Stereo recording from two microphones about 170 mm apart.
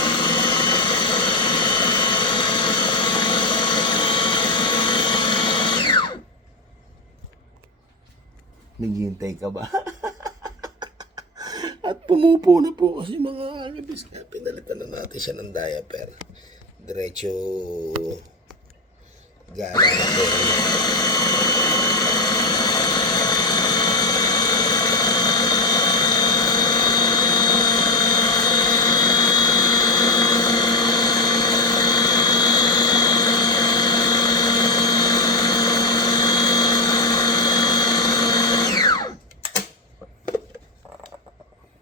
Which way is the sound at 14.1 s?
40° right (ahead or behind).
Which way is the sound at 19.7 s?
25° left (ahead or behind).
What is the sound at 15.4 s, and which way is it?
Speech, 50° right (ahead or behind).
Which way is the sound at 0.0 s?
25° left (ahead or behind).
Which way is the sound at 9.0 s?
20° right (ahead or behind).